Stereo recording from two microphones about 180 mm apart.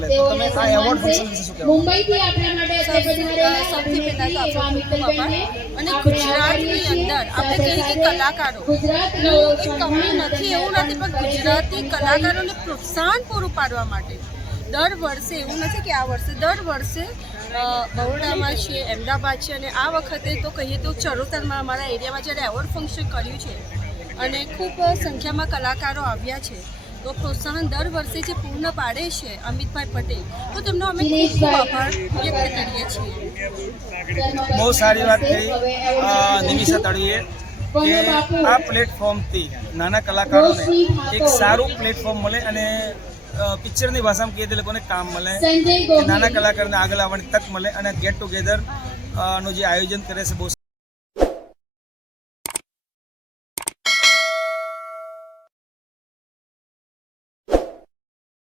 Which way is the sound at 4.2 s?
Centre (ahead or behind).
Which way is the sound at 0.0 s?
20° left (ahead or behind).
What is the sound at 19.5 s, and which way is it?
Speech, centre (ahead or behind).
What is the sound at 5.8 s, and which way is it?
A woman's voice, centre (ahead or behind).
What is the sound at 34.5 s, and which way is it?
Speech, 20° left (ahead or behind).